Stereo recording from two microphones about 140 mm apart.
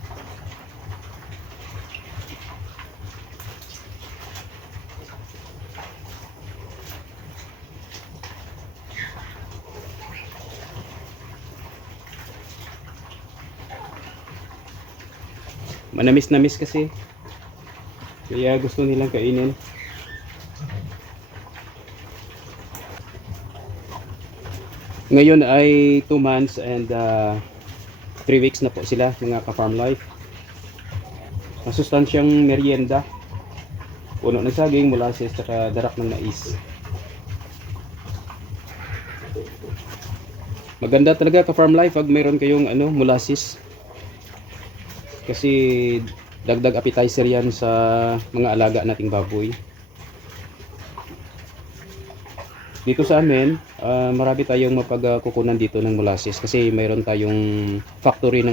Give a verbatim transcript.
Manamis namis kasi. Kaya gusto nilang kainin. Ngayon ay two months and uh, three weeks na po sila, mga ka-farm life. Masustansyang merienda. Puno ng saging, molasses, saka darak ng mais. Maganda talaga ka-farm life pag mayroon kayong ano, molasses. Kasi dagdag appetizer yan sa mga alaga nating baboy. Dito sa amin, uh, marami tayong mapagkukunan dito ng molasses kasi mayroon tayong factory ng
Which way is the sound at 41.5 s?
50° right (ahead or behind).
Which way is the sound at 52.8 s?
40° right (ahead or behind).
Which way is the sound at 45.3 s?
50° right (ahead or behind).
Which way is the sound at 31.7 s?
35° right (ahead or behind).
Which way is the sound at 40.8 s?
40° right (ahead or behind).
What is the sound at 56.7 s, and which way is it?
Speech, 45° right (ahead or behind).